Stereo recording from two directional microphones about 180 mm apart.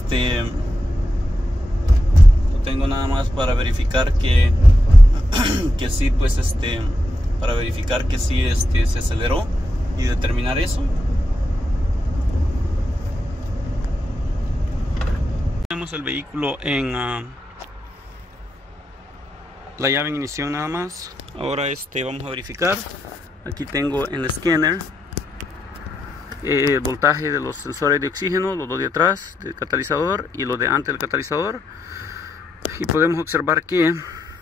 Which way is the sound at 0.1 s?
30° right (ahead or behind).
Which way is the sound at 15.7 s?
5° right (ahead or behind).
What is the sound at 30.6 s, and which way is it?
Speech, 15° right (ahead or behind).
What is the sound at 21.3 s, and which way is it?
Speech, 35° right (ahead or behind).